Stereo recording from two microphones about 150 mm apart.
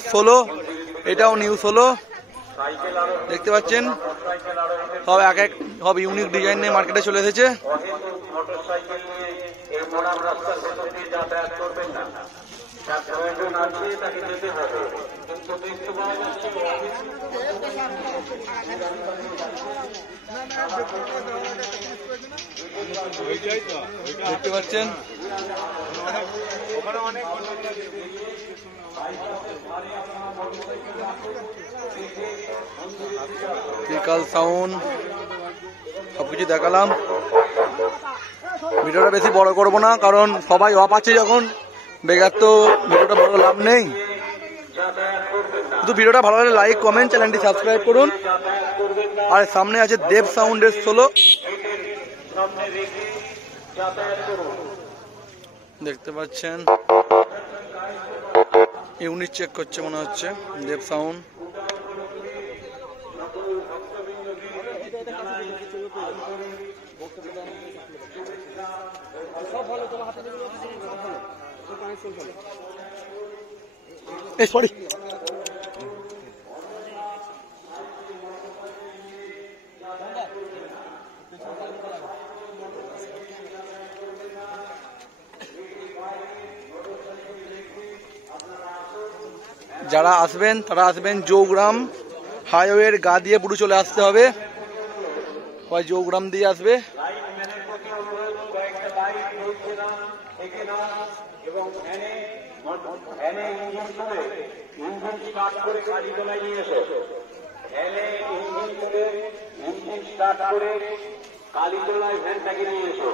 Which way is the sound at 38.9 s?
15° left (ahead or behind).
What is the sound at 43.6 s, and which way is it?
Speech, 20° left (ahead or behind).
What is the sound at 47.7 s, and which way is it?
A man's voice, 40° left (ahead or behind).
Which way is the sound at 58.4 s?
20° left (ahead or behind).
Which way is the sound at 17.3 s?
90° left.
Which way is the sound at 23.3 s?
45° left (ahead or behind).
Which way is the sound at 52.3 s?
60° left (ahead or behind).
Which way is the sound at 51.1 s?
90° left.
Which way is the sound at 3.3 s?
Centre (ahead or behind).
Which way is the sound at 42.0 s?
5° left (ahead or behind).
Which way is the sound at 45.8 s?
5° left (ahead or behind).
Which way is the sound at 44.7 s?
40° right (ahead or behind).